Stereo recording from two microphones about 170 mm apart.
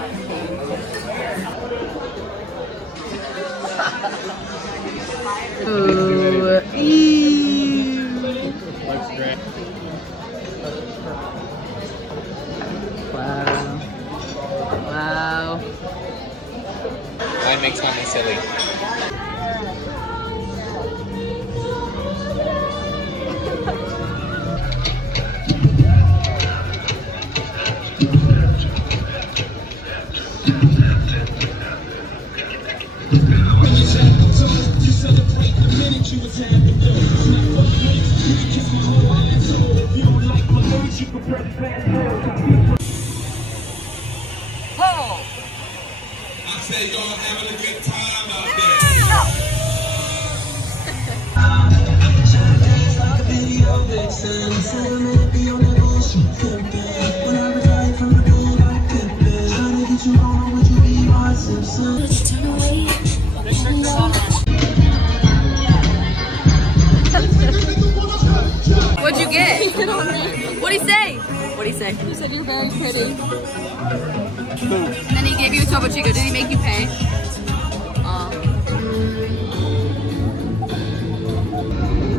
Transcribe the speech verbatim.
Ooh. Eee. Looks great. Wow. Wow. That makes Mama silly. I say y'all having a good time out What'd you get? What'd he say? What'd he say? He said you're very pretty. And then he gave you a Topo Chico. Did he make you pay? Oh.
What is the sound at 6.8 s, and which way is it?
Music, 10° left (ahead or behind).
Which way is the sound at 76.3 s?
5° left (ahead or behind).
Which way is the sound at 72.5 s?
30° left (ahead or behind).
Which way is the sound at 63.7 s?
25° left (ahead or behind).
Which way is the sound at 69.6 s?
25° left (ahead or behind).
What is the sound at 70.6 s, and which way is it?
Music, 5° left (ahead or behind).